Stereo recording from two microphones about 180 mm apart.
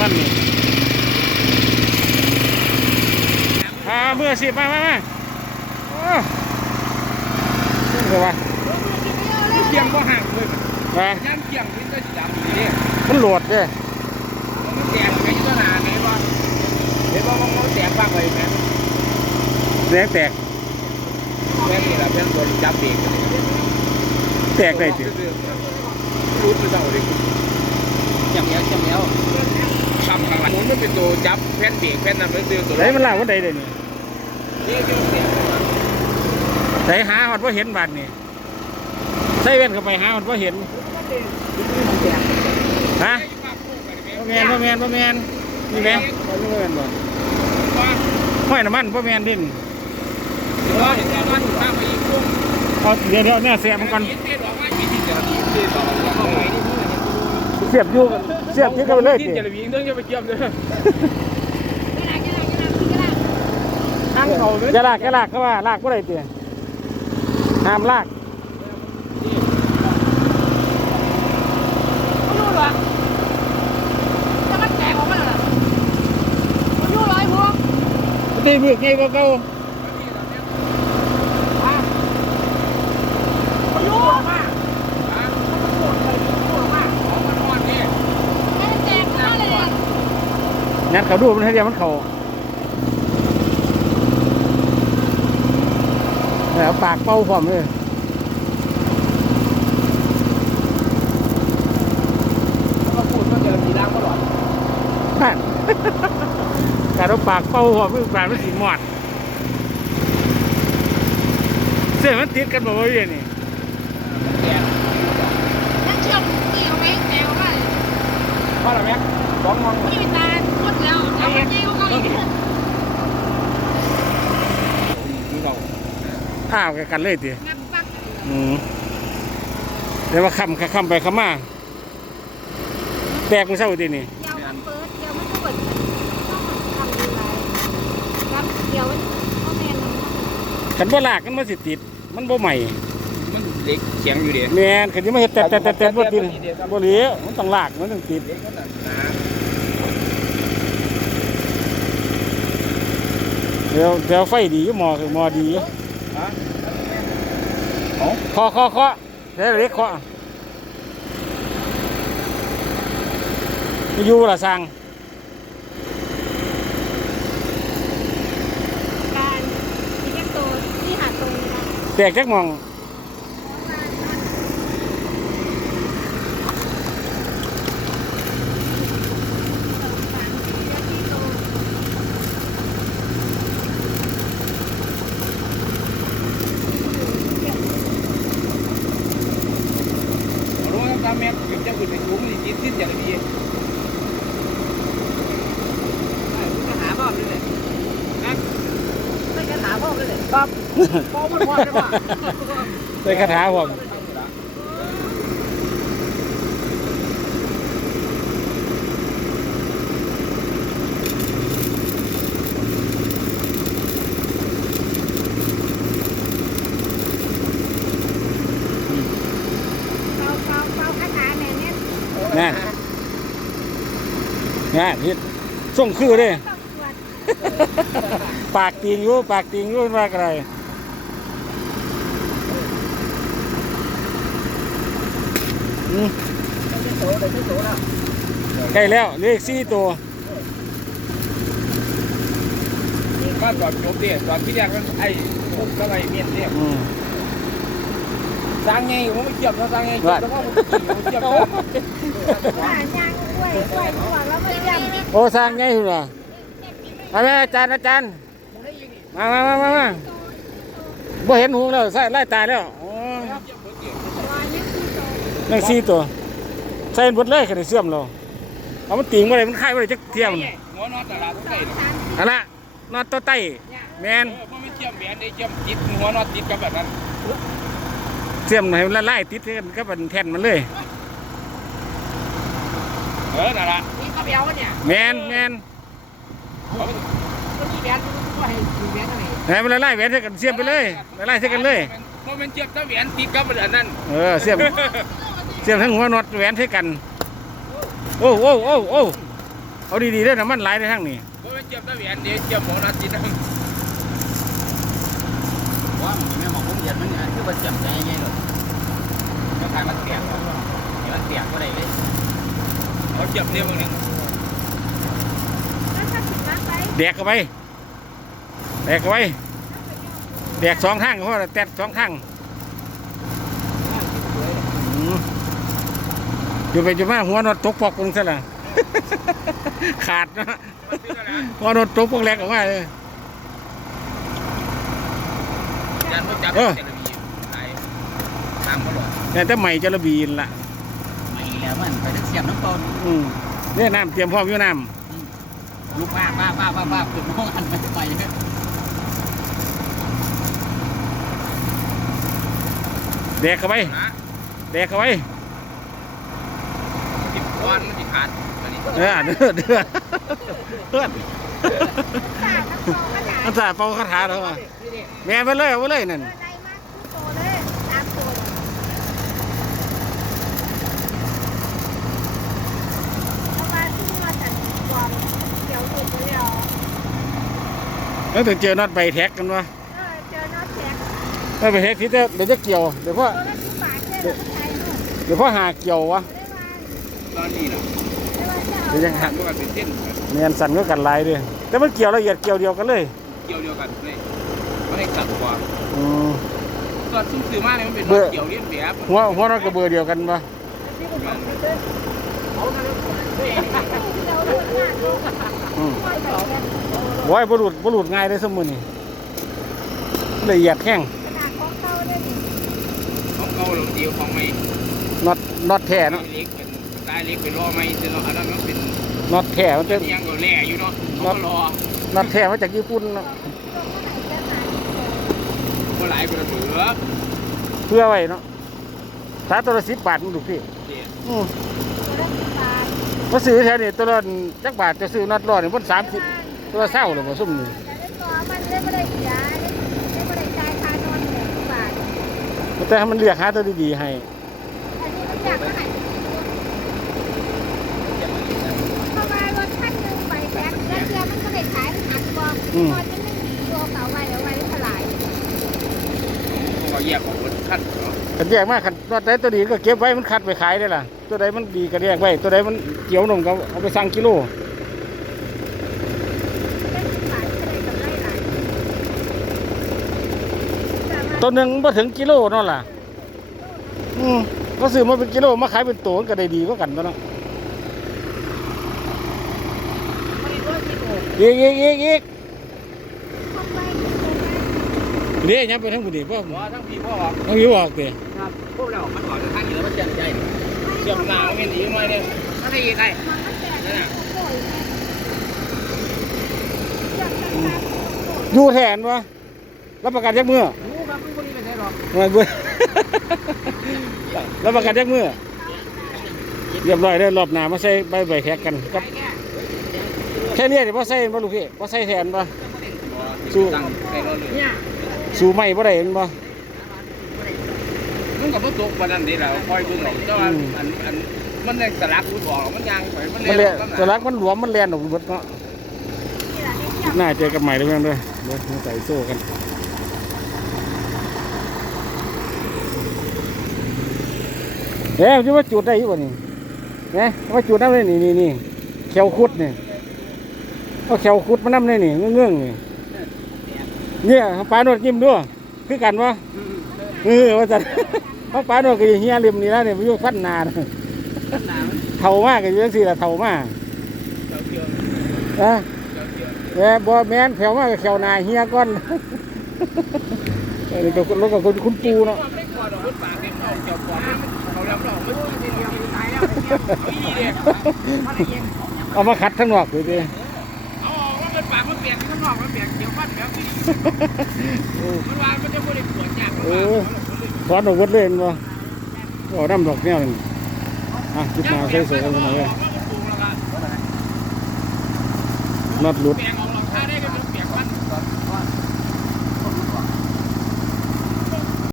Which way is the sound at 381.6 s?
15° right (ahead or behind).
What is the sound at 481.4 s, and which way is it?
Speech, 15° right (ahead or behind).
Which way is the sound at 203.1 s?
5° right (ahead or behind).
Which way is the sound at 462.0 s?
25° right (ahead or behind).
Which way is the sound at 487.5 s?
55° right (ahead or behind).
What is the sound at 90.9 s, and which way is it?
Speech, 10° right (ahead or behind).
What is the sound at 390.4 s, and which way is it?
Speech, 15° right (ahead or behind).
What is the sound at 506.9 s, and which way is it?
Speech, 15° right (ahead or behind).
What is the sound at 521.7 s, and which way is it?
Speech, 60° right (ahead or behind).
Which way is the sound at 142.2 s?
5° right (ahead or behind).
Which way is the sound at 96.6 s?
15° right (ahead or behind).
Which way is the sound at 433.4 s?
20° right (ahead or behind).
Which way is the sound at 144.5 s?
10° right (ahead or behind).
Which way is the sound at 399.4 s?
25° right (ahead or behind).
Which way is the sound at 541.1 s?
5° left (ahead or behind).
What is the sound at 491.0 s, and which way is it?
Speech, 45° right (ahead or behind).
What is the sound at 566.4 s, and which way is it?
Speech, centre (ahead or behind).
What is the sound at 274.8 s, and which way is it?
Speech, 45° right (ahead or behind).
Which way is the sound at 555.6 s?
15° right (ahead or behind).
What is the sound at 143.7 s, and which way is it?
Speech, 85° right.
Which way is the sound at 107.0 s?
5° right (ahead or behind).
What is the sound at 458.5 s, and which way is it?
Speech, 20° right (ahead or behind).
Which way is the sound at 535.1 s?
10° left (ahead or behind).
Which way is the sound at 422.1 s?
15° right (ahead or behind).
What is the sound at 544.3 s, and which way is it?
Speech, 5° left (ahead or behind).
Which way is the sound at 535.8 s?
20° right (ahead or behind).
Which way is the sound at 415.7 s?
15° right (ahead or behind).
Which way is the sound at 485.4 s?
50° right (ahead or behind).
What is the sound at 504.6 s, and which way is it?
Speech, 15° right (ahead or behind).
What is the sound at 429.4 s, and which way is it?
Speech, 10° right (ahead or behind).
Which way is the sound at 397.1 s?
65° right (ahead or behind).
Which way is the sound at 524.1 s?
25° right (ahead or behind).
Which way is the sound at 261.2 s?
20° right (ahead or behind).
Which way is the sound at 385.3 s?
20° right (ahead or behind).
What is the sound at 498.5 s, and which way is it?
Speech, 20° right (ahead or behind).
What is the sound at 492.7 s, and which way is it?
Speech, 60° right (ahead or behind).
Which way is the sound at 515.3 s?
20° right (ahead or behind).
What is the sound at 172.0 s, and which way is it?
Speech, 10° right (ahead or behind).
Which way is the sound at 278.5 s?
10° right (ahead or behind).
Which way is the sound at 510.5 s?
20° right (ahead or behind).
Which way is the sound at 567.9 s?
20° left (ahead or behind).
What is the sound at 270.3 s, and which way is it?
Speech, 45° right (ahead or behind).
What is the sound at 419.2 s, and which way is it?
Speech, centre (ahead or behind).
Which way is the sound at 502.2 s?
20° right (ahead or behind).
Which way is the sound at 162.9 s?
30° left (ahead or behind).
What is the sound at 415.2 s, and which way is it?
Speech, centre (ahead or behind).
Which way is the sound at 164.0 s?
Centre (ahead or behind).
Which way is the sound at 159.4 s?
15° right (ahead or behind).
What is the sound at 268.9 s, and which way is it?
Speech, 10° right (ahead or behind).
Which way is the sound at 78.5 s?
40° right (ahead or behind).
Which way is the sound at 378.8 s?
5° left (ahead or behind).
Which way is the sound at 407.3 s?
Centre (ahead or behind).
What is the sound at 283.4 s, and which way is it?
Speech, 45° right (ahead or behind).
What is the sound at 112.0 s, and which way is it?
Speech, centre (ahead or behind).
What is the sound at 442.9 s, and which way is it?
Speech, 15° right (ahead or behind).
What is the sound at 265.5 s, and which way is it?
Speech, centre (ahead or behind).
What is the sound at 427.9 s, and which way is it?
Speech, 10° right (ahead or behind).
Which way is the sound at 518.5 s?
60° right (ahead or behind).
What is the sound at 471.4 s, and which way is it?
Speech, 5° right (ahead or behind).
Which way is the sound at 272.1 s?
20° right (ahead or behind).